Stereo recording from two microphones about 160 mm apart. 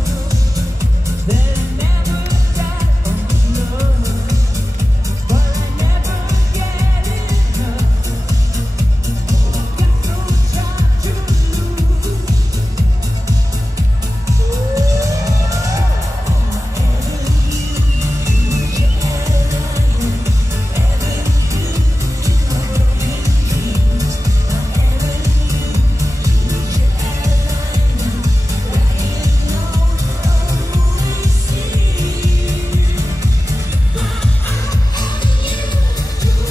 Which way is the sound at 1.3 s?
15° right (ahead or behind).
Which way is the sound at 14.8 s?
20° right (ahead or behind).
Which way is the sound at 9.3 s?
20° right (ahead or behind).